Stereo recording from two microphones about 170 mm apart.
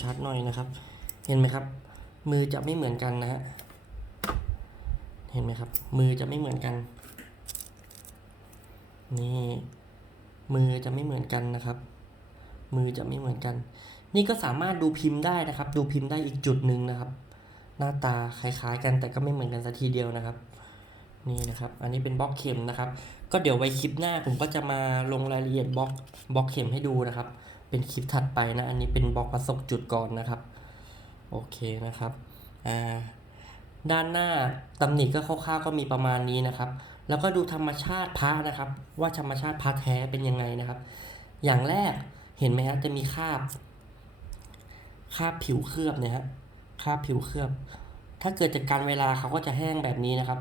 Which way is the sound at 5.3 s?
25° right (ahead or behind).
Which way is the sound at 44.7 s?
30° right (ahead or behind).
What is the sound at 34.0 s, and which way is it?
Speech, 25° right (ahead or behind).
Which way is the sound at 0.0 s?
25° right (ahead or behind).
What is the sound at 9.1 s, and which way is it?
Speech, 30° right (ahead or behind).